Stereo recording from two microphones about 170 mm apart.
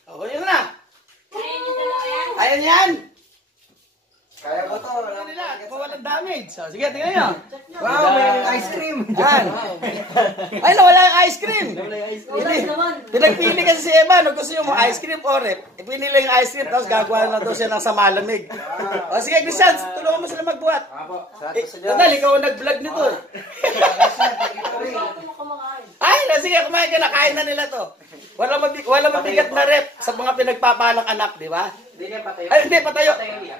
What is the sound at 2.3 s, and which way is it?
Speech, 20° right (ahead or behind).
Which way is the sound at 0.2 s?
Centre (ahead or behind).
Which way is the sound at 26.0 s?
10° right (ahead or behind).